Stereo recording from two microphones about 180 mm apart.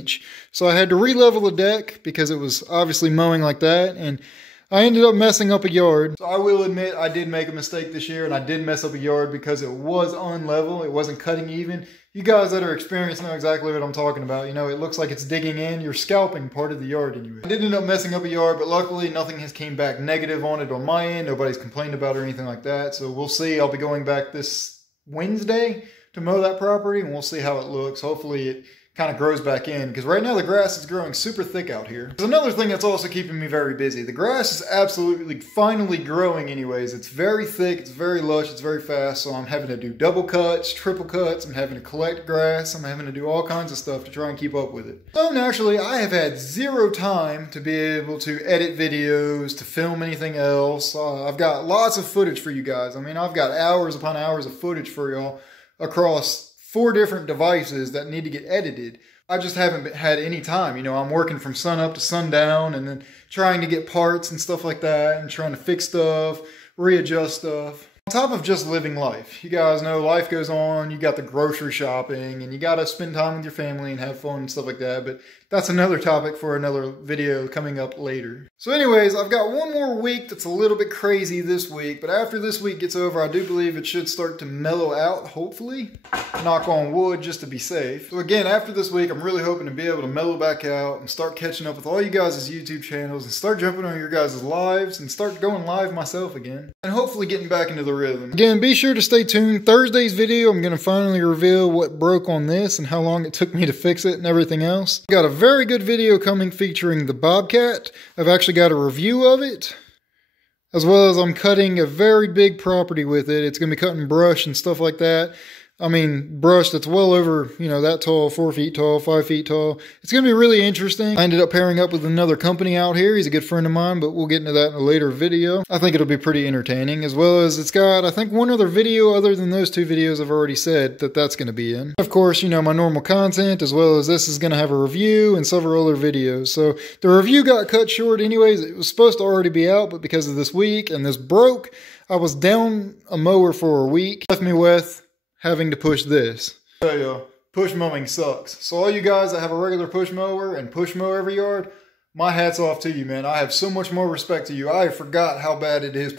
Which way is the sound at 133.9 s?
Centre (ahead or behind).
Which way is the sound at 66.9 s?
5° right (ahead or behind).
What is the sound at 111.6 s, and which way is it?
Speech, centre (ahead or behind).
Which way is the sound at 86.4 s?
Centre (ahead or behind).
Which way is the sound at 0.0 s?
Centre (ahead or behind).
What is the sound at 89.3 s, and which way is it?
Speech, 5° left (ahead or behind).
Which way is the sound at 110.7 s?
Centre (ahead or behind).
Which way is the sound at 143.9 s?
Centre (ahead or behind).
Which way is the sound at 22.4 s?
5° left (ahead or behind).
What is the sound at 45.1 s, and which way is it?
Speech, centre (ahead or behind).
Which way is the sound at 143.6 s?
20° left (ahead or behind).